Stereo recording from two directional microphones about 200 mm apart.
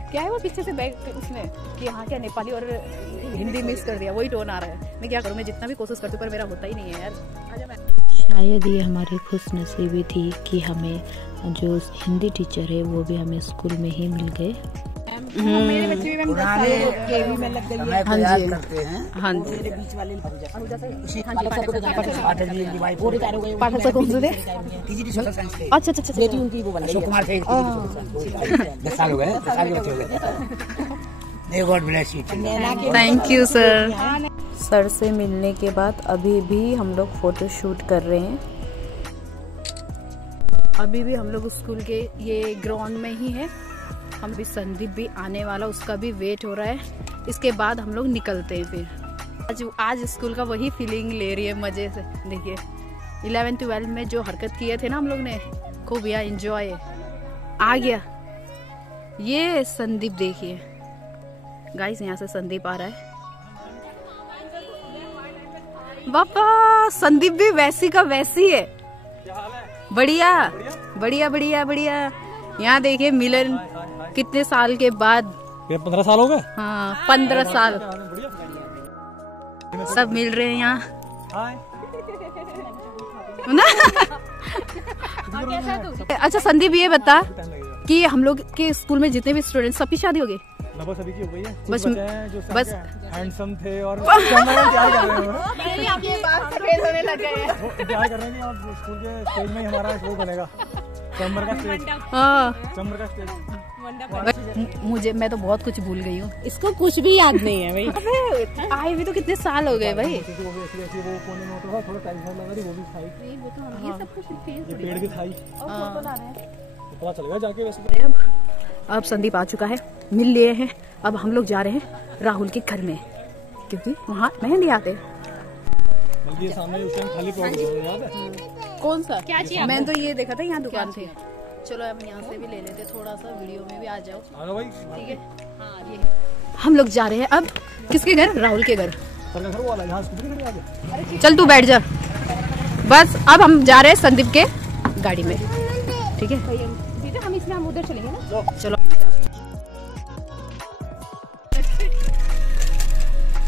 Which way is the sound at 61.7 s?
Centre (ahead or behind).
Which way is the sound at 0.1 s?
5° right (ahead or behind).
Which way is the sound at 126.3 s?
55° left (ahead or behind).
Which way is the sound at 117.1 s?
25° right (ahead or behind).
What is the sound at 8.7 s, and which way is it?
Speech, 20° left (ahead or behind).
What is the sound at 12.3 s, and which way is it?
Speech, 10° left (ahead or behind).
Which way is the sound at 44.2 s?
5° right (ahead or behind).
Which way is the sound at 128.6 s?
20° right (ahead or behind).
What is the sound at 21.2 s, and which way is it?
Speech, 5° right (ahead or behind).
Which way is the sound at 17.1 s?
35° right (ahead or behind).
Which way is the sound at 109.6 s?
Centre (ahead or behind).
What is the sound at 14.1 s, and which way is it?
Speech, 25° left (ahead or behind).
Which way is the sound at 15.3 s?
5° left (ahead or behind).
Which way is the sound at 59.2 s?
Centre (ahead or behind).